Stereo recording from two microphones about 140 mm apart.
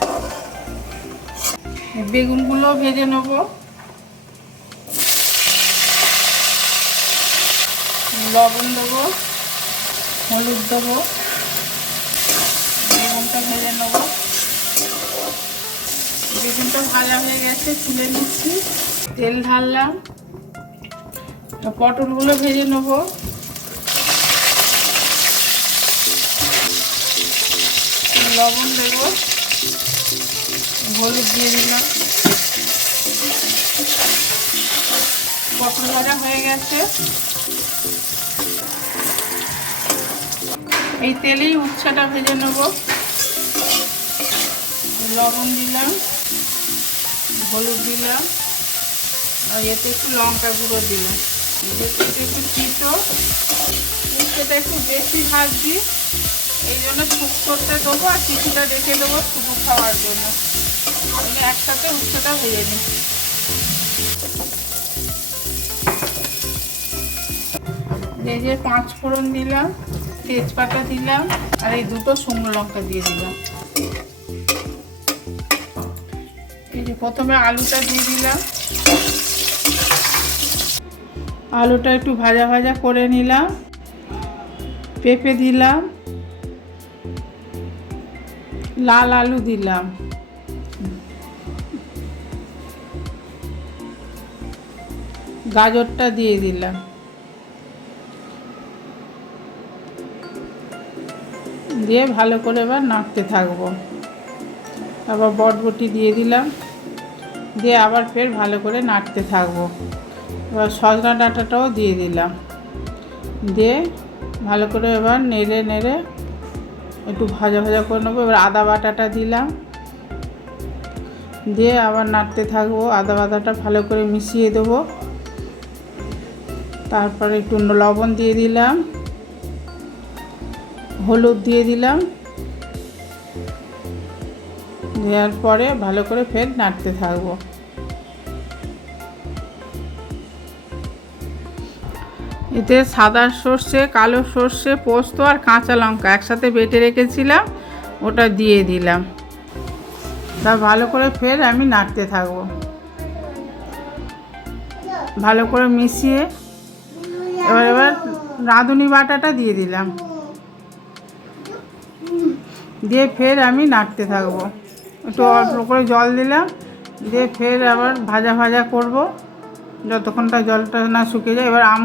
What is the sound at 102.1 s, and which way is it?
A woman's voice, 40° left (ahead or behind).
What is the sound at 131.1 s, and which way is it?
Speech, 30° left (ahead or behind).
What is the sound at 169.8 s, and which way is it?
Speech, 15° left (ahead or behind).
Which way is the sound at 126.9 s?
35° left (ahead or behind).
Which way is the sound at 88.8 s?
45° left (ahead or behind).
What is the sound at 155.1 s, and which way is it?
Speech, 15° left (ahead or behind).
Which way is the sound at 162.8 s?
15° left (ahead or behind).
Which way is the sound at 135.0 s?
35° left (ahead or behind).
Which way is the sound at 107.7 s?
45° left (ahead or behind).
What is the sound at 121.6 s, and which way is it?
Speech, 35° left (ahead or behind).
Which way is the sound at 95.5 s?
40° left (ahead or behind).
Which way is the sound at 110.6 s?
40° left (ahead or behind).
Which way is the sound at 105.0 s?
40° left (ahead or behind).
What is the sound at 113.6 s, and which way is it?
Speech, 35° left (ahead or behind).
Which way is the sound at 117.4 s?
35° left (ahead or behind).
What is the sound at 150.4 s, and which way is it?
A woman's voice, 20° left (ahead or behind).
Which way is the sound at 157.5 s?
15° left (ahead or behind).